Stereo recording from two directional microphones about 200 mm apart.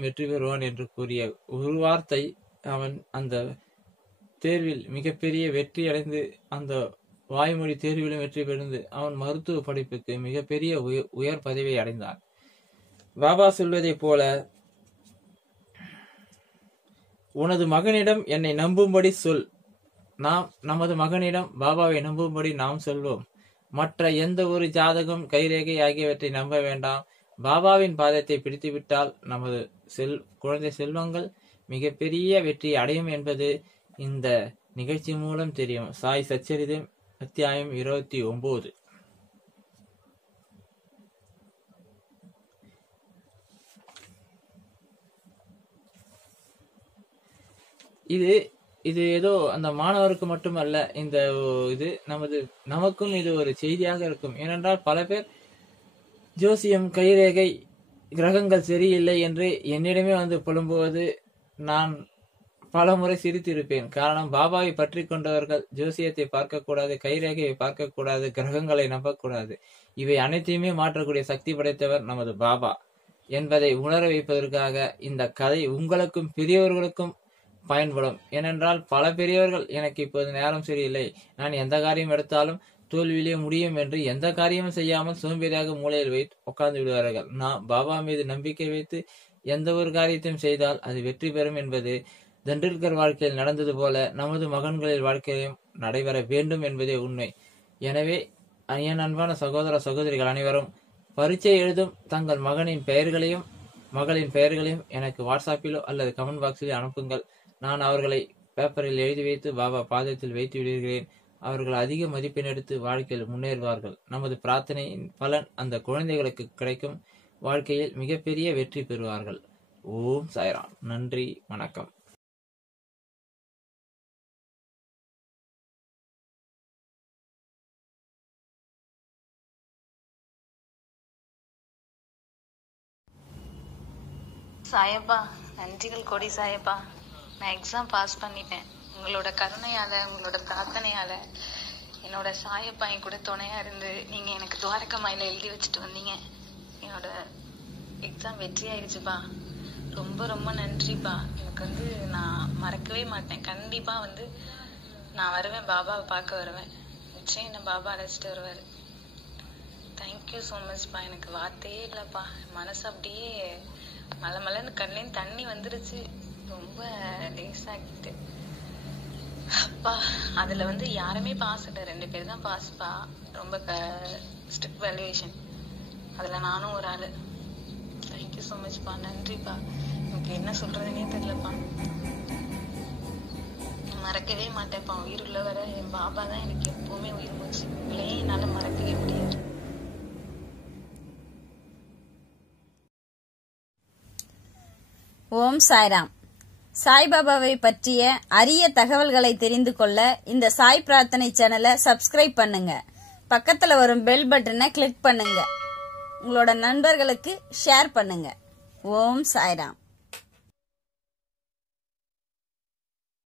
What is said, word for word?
வெற்றி பெறுவான் என்று கூறிய ஒரு வார்த்தை அவன் அந்த தேர்வில் மிகப்பெரிய வெற்றி அடைந்து அந்த வாய்மொழி தேர்விலும் வெற்றி பெறுந்து அவன் மருத்துவ படிப்புக்கு மிகப்பெரிய உயர் பதவியை அடைந்தான். பாபா சொல்வதை போல, உனது மகனிடம் என்னை நம்பும்படி சொல். நாம் நமது மகனிடம் பாபாவை நம்பும்படி நாம் சொல்வோம். மற்ற எந்த ஒரு ஜாதகம், கைரேகை ஆகியவற்றை நம்ப வேண்டாம். பாபாவின் பாதத்தை பிடித்துவிட்டால் நமது செல் குழந்தை செல்வங்கள் மிகப்பெரிய வெற்றி அடையும் என்பது இந்த நிகழ்ச்சி மூலம் தெரியும். சாய் சச்சரிதம் அத்தியாயம் இருபத்தி ஒன்பது. இது இது ஏதோ அந்த மாணவருக்கு மட்டுமல்ல, இந்த இது நமது நமக்கும் இது ஒரு செய்தியாக இருக்கும். ஏனென்றால் பல பேர் ஜோசியம், கைரேகை, கிரகங்கள் சரியில்லை என்று என்னிடமே வந்து புலம்புவது நான் பல முறை சிரித்திருப்பேன். காரணம், பாபாவை பற்றி கொண்டவர்கள் ஜோசியத்தை பார்க்கக்கூடாது, கைரேகையை பார்க்கக்கூடாது, கிரகங்களை நம்பக்கூடாது. இவை அனைத்தையுமே மாற்றக்கூடிய சக்தி படைத்தவர் நமது பாபா என்பதை உணர வைப்பதற்காக இந்த கதை உங்களுக்கும் பெரியவர்களுக்கும் பயன்படும். ஏனென்றால் பல பெரியவர்கள் எனக்கு இப்போது நேரம் சரியில்லை, நான் எந்த காரியம் எடுத்தாலும் தோல்வியிலே முடியும் என்று எந்த காரியமும் செய்யாமல் சோம்பேறியாக மூலையில் வைத்து உட்கார்ந்து விடுவார்கள். நான் பாபா மீது நம்பிக்கை வைத்து எந்த ஒரு காரியத்தையும் செய்தால் அது வெற்றி பெறும் என்பது தெண்டுல்கர் வாழ்க்கையில் நடந்தது போல நமது மகன்களின் வாழ்க்கையிலும் நடைபெற வேண்டும் என்பதே உண்மை. எனவே என் அன்பான சகோதர சகோதரிகள் அனைவரும் பரீட்சை எழுதும் தங்கள் மகனின் பெயர்களையும் மகளின் பெயர்களையும் எனக்கு வாட்ஸ்அப்பிலோ அல்லது கமெண்ட் பாக்ஸிலோ அனுப்புங்கள். நான் அவர்களை பேப்பரில் எழுதி வைத்து பாபா பாதத்தில் வைத்து விடுகிறேன். அவர்கள் அதிக மதிப்பெண் எடுத்து வாழ்க்கையில் முன்னேறுவார்கள். நமது பிரார்த்தனையின் பலன் அந்த குழந்தைகளுக்கு கிடைக்கும். வாழ்க்கையில் மிகப்பெரிய வெற்றி பெறுவார்கள். ஓம் சாய்ராம். நன்றி, வணக்கம். சாயப்பா, நன்றிகள் கோடி சாயப்பா. நான் எக்ஸாம் பாஸ் பண்ணிட்டேன். உங்களோட கருணையால, உங்களோட பிரார்த்தனையால, என்னோட சாயப்பா என் கூட துணையா இருந்து நீங்க எனக்கு துவாரகமாயில எழுதி வச்சுட்டு வந்தீங்க. என்னோட எக்ஸாம் வெற்றி ஆயிடுச்சுப்பா. ரொம்ப ரொம்ப நன்றிப்பா. எனக்கு வந்து நான் மறக்கவே மாட்டேன். கண்டிப்பா வந்து நான் வருவேன், பாபாவை பார்க்க வருவேன். நிச்சயம் என்ன பாபா அழைச்சிட்டு வருவாரு. Thank you so மச்ப்பா. எனக்கு வார்த்தையே இல்லைப்பா. மனசு அப்படியே மலை மலைன்னு கண்ணிலேயும் தண்ணி வந்துருச்சு. ரொம்ப லேசாகிட்டு அப்பா. அதுல வந்து யாருமே பாஸ் இல்லை, ரெண்டு பேர் தான் பாஸ்ப்பா. ரொம்ப ஸ்ட்ரிக்ட் வேல்யூவேஷன். அதுல நானும் ஒரு ஆளு. Thank you so மச்ப்பா. நன்றிப்பா. எனக்கு என்ன சொல்றதுன்னே தெரியலப்பா. மறக்கவே மாட்டேன்ப்பா. உயிர் உள்ள வர என் பாபா தான் எனக்கு எப்பவுமே உயிர் மூச்சு. உங்களையே என்னால மறக்கவே முடியாது. ஓம் சாய்ராம். சாய்பாபாவை பற்றிய அரிய தகவல்களை தெரிந்து கொள்ள இந்த சாய் பிரார்த்தனை சேனலை சப்ஸ்கிரைப் பண்ணுங்க. பக்கத்துல வரும் பெல் பட்டனை கிளிக் பண்ணுங்க. உங்களோட நண்பர்களுக்கு ஷேர் பண்ணுங்க. ஓம் சாய்ராம்.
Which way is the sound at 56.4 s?
Centre (ahead or behind).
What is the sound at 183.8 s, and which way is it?
Speech, 30° right (ahead or behind).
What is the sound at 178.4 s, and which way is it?
Speech, 30° right (ahead or behind).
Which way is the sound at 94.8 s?
Centre (ahead or behind).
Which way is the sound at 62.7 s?
Centre (ahead or behind).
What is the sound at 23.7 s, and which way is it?
Speech, centre (ahead or behind).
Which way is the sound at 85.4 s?
Centre (ahead or behind).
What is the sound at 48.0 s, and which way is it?
A man's voice, centre (ahead or behind).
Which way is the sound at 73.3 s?
Centre (ahead or behind).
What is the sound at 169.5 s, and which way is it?
Speech, 25° right (ahead or behind).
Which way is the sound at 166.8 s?
25° right (ahead or behind).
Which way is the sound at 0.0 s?
Centre (ahead or behind).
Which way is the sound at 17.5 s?
Centre (ahead or behind).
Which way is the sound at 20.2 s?
Centre (ahead or behind).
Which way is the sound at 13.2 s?
5° left (ahead or behind).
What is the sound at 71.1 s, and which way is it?
Speech, centre (ahead or behind).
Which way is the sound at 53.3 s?
Centre (ahead or behind).